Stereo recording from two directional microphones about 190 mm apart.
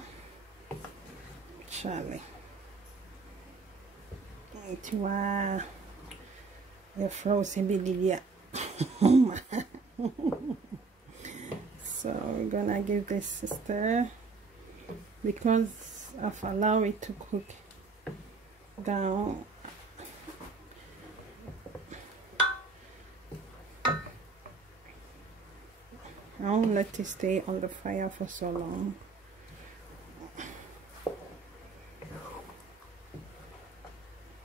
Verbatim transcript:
Chale. Tua the frozen bidilia. So we're gonna give this a stir because I've allowed it to cook down. I won't let it stay on the fire for so long.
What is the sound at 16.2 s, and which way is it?
Speech, 40° right (ahead or behind).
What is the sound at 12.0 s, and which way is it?
Speech, 40° right (ahead or behind).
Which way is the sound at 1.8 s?
35° right (ahead or behind).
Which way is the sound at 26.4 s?
40° right (ahead or behind).